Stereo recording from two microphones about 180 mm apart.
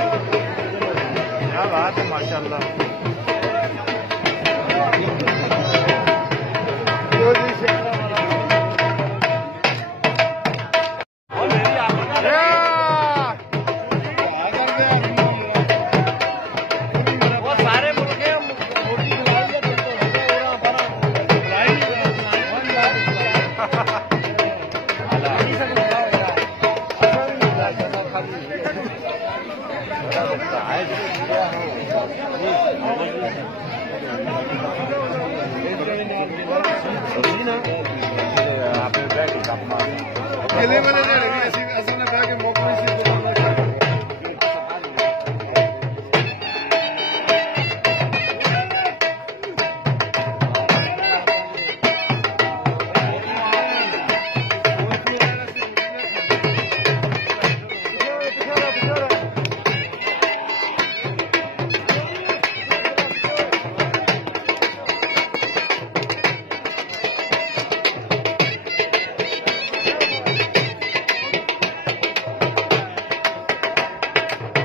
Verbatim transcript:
क्या बात है, माशाल्लाह।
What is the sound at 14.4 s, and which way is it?
Music, 45° right (ahead or behind).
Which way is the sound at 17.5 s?
Centre (ahead or behind).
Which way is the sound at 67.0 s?
25° right (ahead or behind).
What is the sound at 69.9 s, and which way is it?
Music, 50° right (ahead or behind).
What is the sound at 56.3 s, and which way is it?
Music, 15° right (ahead or behind).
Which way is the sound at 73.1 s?
15° right (ahead or behind).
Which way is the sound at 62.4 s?
15° right (ahead or behind).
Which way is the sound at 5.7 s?
5° right (ahead or behind).